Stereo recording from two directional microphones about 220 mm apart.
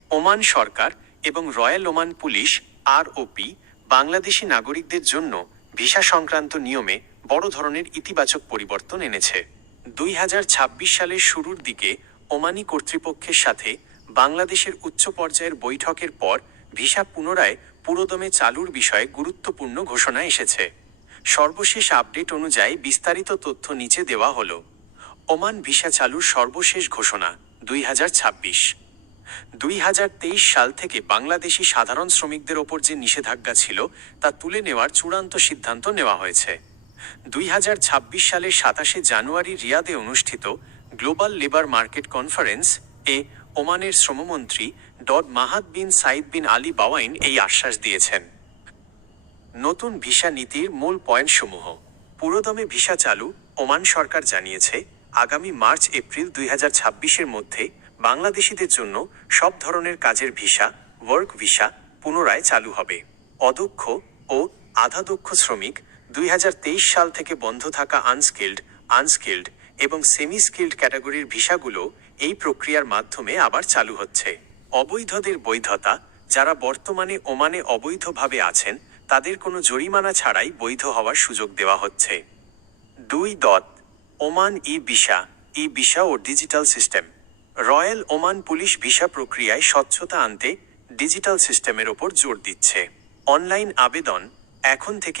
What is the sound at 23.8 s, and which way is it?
Speech, 45° right (ahead or behind).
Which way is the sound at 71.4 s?
45° right (ahead or behind).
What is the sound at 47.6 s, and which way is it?
Speech, 45° right (ahead or behind).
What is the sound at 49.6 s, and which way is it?
Speech, 45° right (ahead or behind).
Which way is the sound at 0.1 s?
45° right (ahead or behind).